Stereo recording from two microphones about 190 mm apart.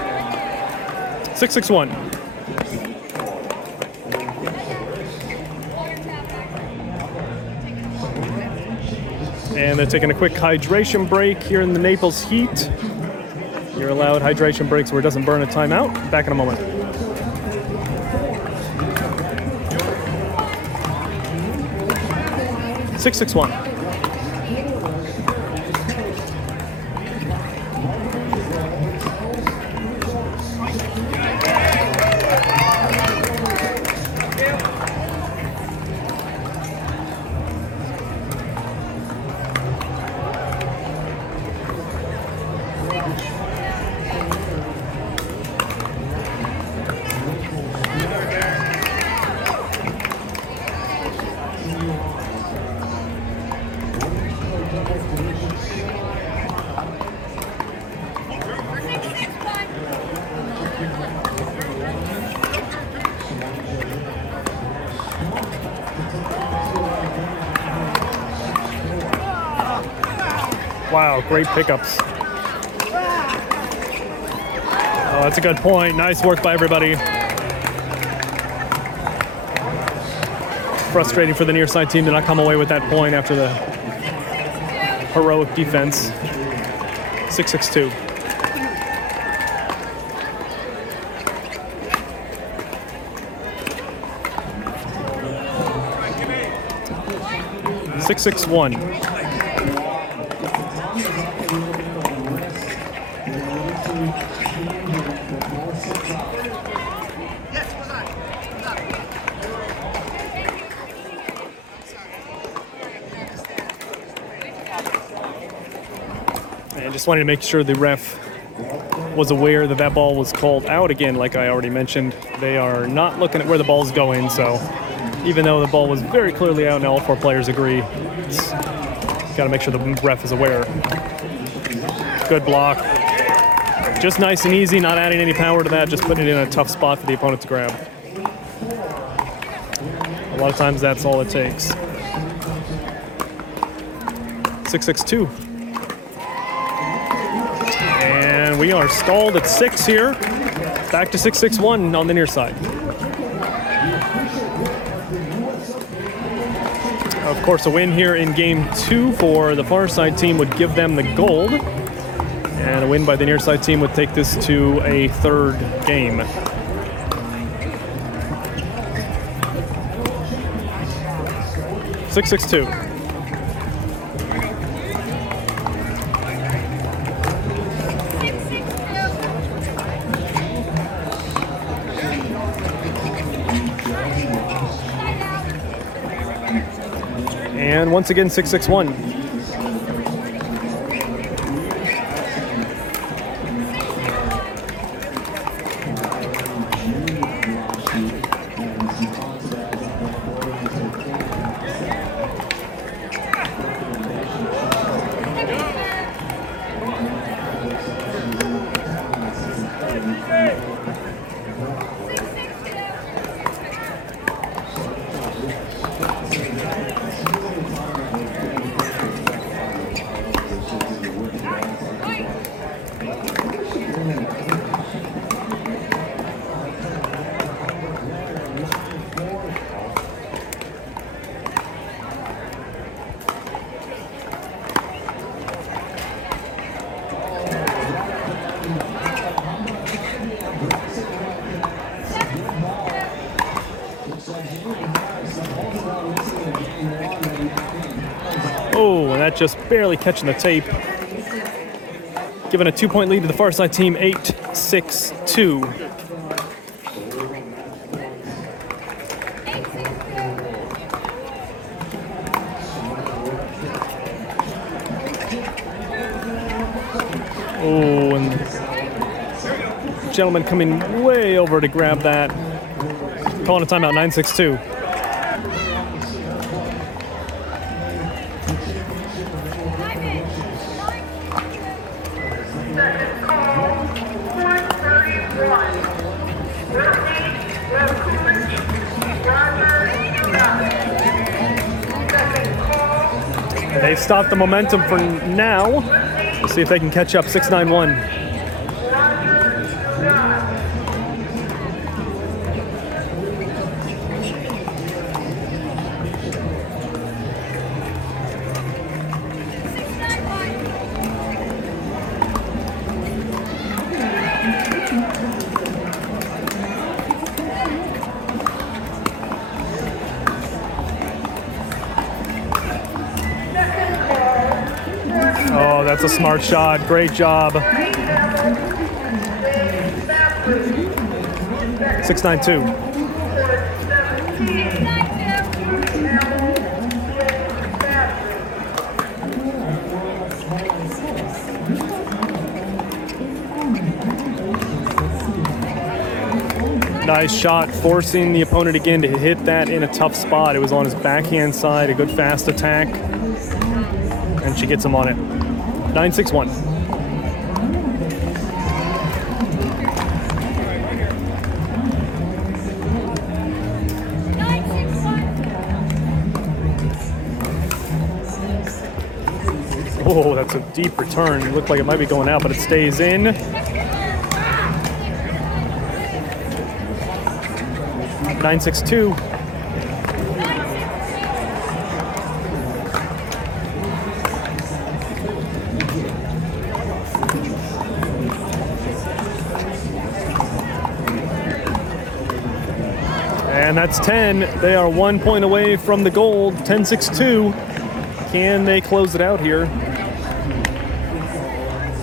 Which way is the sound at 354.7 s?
25° left (ahead or behind).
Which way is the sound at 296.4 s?
20° left (ahead or behind).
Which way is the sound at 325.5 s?
25° left (ahead or behind).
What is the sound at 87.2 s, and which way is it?
Speech, 35° left (ahead or behind).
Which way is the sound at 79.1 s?
Centre (ahead or behind).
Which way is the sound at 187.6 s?
15° left (ahead or behind).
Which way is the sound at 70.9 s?
25° left (ahead or behind).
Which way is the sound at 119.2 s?
35° left (ahead or behind).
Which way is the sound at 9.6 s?
30° left (ahead or behind).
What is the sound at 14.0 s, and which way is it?
Speech, 25° left (ahead or behind).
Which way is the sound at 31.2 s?
55° left (ahead or behind).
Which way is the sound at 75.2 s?
30° left (ahead or behind).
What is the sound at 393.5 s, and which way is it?
Speech, 20° left (ahead or behind).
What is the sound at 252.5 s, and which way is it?
Speech, 35° left (ahead or behind).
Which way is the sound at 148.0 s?
25° left (ahead or behind).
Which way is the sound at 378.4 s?
25° left (ahead or behind).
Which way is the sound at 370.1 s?
25° left (ahead or behind).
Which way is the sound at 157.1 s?
25° left (ahead or behind).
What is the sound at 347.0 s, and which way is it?
Speech, 25° left (ahead or behind).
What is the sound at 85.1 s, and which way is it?
Speech, 30° left (ahead or behind).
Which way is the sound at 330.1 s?
50° left (ahead or behind).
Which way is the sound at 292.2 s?
55° left (ahead or behind).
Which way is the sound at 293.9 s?
15° left (ahead or behind).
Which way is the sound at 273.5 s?
35° left (ahead or behind).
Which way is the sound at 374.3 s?
70° right (ahead or behind).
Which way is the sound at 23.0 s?
25° left (ahead or behind).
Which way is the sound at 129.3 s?
35° left (ahead or behind).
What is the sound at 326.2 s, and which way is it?
Speech, 25° left (ahead or behind).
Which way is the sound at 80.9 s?
25° left (ahead or behind).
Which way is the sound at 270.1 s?
30° left (ahead or behind).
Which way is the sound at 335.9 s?
55° left (ahead or behind).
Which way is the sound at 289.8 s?
55° left (ahead or behind).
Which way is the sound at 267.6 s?
35° left (ahead or behind).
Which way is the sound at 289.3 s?
55° left (ahead or behind).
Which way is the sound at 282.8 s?
50° left (ahead or behind).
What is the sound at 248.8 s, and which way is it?
Speech, 30° left (ahead or behind).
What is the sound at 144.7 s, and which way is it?
Speech, 35° left (ahead or behind).